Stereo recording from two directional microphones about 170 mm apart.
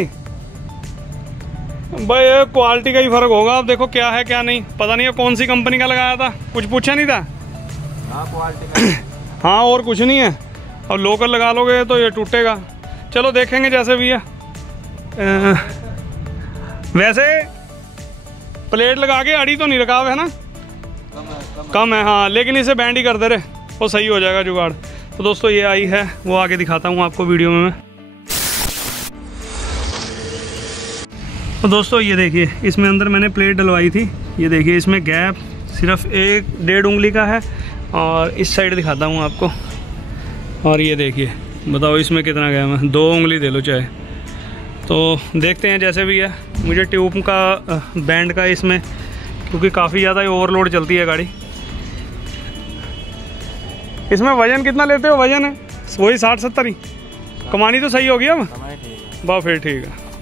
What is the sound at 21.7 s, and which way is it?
Speech, centre (ahead or behind).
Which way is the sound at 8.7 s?
15° left (ahead or behind).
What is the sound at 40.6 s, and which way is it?
Speech, 50° left (ahead or behind).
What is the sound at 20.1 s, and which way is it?
Speech, centre (ahead or behind).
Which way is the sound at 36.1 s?
20° left (ahead or behind).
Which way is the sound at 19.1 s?
Centre (ahead or behind).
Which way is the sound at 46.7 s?
15° left (ahead or behind).